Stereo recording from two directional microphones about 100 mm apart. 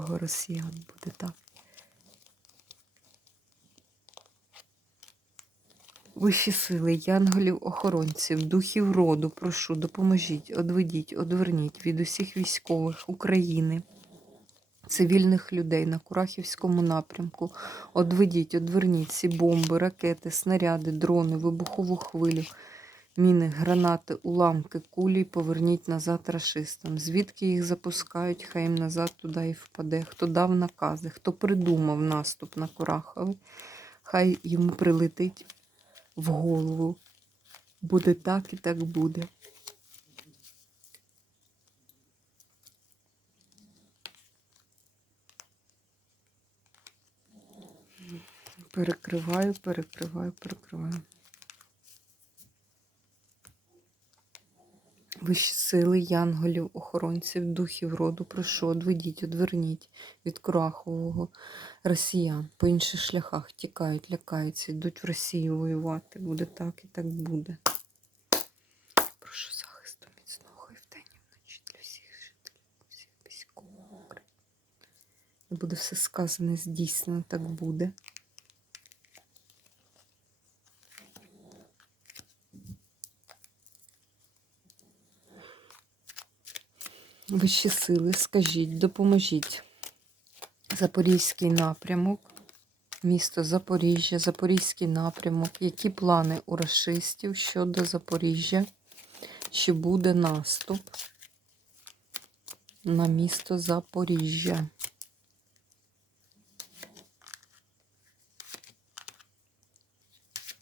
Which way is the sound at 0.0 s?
20° right (ahead or behind).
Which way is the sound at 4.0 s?
15° right (ahead or behind).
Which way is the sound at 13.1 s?
30° right (ahead or behind).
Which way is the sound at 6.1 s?
30° right (ahead or behind).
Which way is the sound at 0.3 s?
30° right (ahead or behind).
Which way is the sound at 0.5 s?
25° right (ahead or behind).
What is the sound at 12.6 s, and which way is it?
Speech, 5° right (ahead or behind).